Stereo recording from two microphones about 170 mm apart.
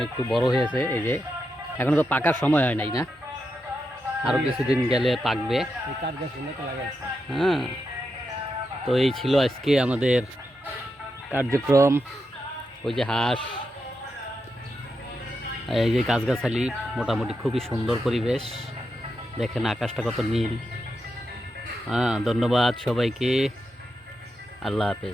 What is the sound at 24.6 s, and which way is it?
Speech, centre (ahead or behind).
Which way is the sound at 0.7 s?
10° left (ahead or behind).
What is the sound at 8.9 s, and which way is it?
Speech, centre (ahead or behind).